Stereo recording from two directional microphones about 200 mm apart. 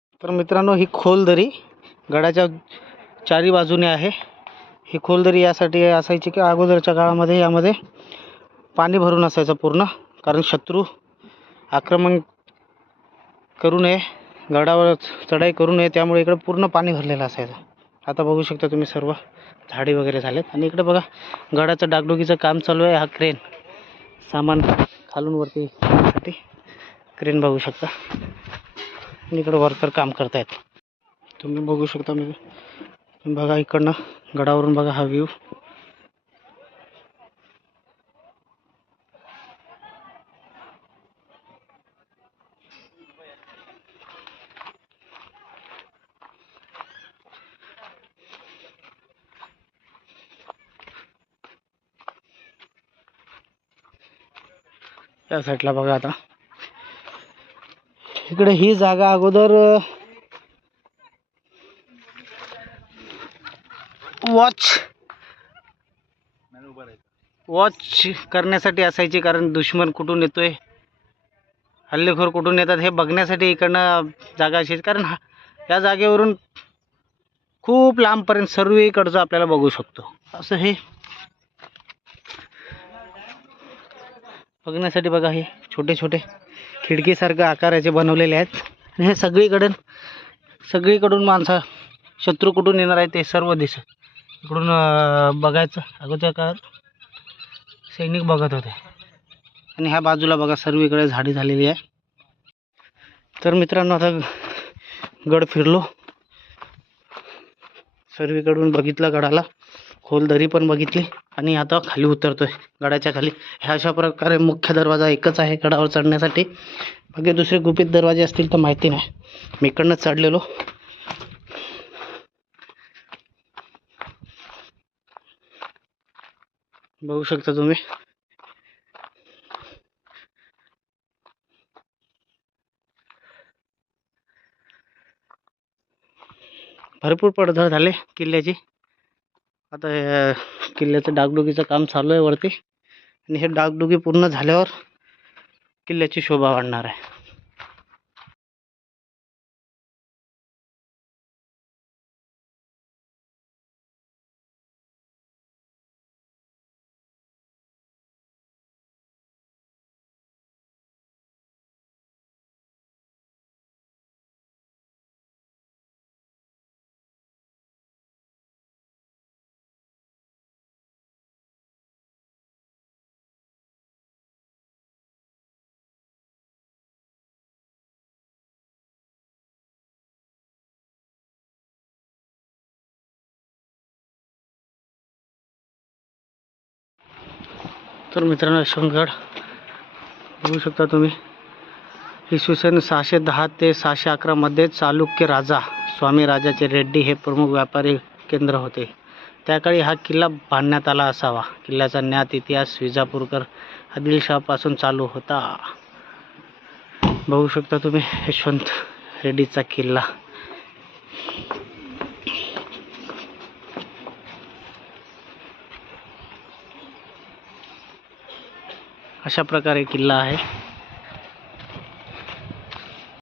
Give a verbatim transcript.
तर मित्रांनो, ही खोलदरी गडाच्या चारी बाजूने आहे। ही खोलदरी यासाठी असायची की अगोदरच्या काळामध्ये यामध्ये पाणी भरून असायचं पूर्ण, कारण शत्रू आक्रमण करू नये, गडावर चढाई करू नये, त्यामुळे इकडे पूर्ण पाणी भरलेलं असायचं। आता बघू शकता तुम्ही सर्व झाडी वगैरे झालेत। आणि इकडे बघा गडाचं डागडुगीचं काम चालू आहे। हा क्रेन सामान खालून वरती साठी क्रेन बघू शकता, आणि इकडे वर्कर काम करतायत, तुम्ही बघू शकता। मी बघा इकडनं गडावरून बघा हा व्ह्यू। या साईडला बघा, आता इकडे ही जागा अगोदर वॉच वॉच करण्यासाठी असायची, कारण दुश्मन कुठून येतोय, हल्लेखोर कुठून येतात हे बघण्यासाठी इकडनं जागा असायची। कारण हा या जागेवरून खूप लांबपर्यंत सर्वीकडचं आपल्याला बघू शकतो। असं हे बघण्यासाठी बघा हे छोटे छोटे खिडकीसारखं आकाराचे बनवलेले आहेत, आणि हे सगळीकडून सगळीकडून माणसं शत्रू कुठून येणार आहे ते सर्व दिसत इकडून बघायचं। अगोदर काळात सैनिक बघत होते, आणि ह्या बाजूला बघा सर्वीकडे झाडी झालेली आहे। तर मित्रांनो, आता गड फिरलो, सर्वीकडून बघितलं गडाला, खोलदरी पण बघितली, आणि आता खाली उतरतोय गडाच्या खाली। ह्या अशा प्रकारे मुख्य दरवाजा एकच आहे गडावर चढण्यासाठी, बाकी दुसरे गुपित दरवाजे असतील तर माहिती नाही। मी इकडनंच चढलेलो। बघू शकता तुम्ही, भरपूर पडझड झाले किल्ल्याची। आता किल्ल्याचं डागडुगीचं काम चालू आहे वरती, आणि हे डागडुगी पूर्ण झाल्यावर किल्ल्याची शोभा वाढणार आहे। तर मित्रांनो, यशवंतगड बघू शकता तुम्ही, इसवी सन सहाशे दहा ते सहाशे अकरा मध्ये चालुक्य राजा स्वामी राजाचे रेड्डी हे प्रमुख व्यापारी केंद्र होते। त्याकाळी हा किल्ला बांधण्यात आला असावा। किल्ल्याचा ज्ञात इतिहास विजापूरकर आदिलशाहपासून चालू होता। बघू शकता तुम्ही यशवंत रेड्डीचा किल्ला। अशा प्रकारे किल्ला आहे।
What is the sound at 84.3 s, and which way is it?
A man's voice, 10° right (ahead or behind).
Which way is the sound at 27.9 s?
5° right (ahead or behind).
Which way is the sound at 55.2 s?
5° right (ahead or behind).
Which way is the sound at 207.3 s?
5° right (ahead or behind).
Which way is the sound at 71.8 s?
Centre (ahead or behind).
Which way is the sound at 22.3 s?
Centre (ahead or behind).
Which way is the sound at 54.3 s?
5° left (ahead or behind).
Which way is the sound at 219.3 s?
Centre (ahead or behind).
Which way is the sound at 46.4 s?
25° right (ahead or behind).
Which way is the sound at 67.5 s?
Centre (ahead or behind).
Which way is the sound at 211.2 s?
20° right (ahead or behind).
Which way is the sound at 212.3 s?
30° right (ahead or behind).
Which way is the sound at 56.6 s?
20° right (ahead or behind).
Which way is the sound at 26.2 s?
5° right (ahead or behind).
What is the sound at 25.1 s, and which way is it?
Speech, 20° right (ahead or behind).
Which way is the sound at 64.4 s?
Centre (ahead or behind).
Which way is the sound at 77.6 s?
Centre (ahead or behind).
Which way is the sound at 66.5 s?
15° right (ahead or behind).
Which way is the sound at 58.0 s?
30° right (ahead or behind).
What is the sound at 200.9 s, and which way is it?
Speech, centre (ahead or behind).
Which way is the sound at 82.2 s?
5° right (ahead or behind).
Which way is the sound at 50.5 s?
Centre (ahead or behind).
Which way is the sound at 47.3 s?
5° left (ahead or behind).